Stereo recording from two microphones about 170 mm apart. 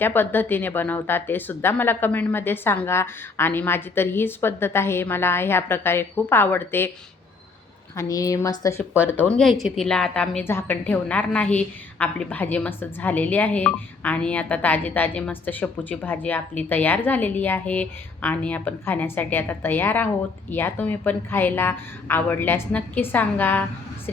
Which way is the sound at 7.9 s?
20° left (ahead or behind).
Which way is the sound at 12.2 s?
10° left (ahead or behind).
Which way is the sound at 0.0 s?
10° left (ahead or behind).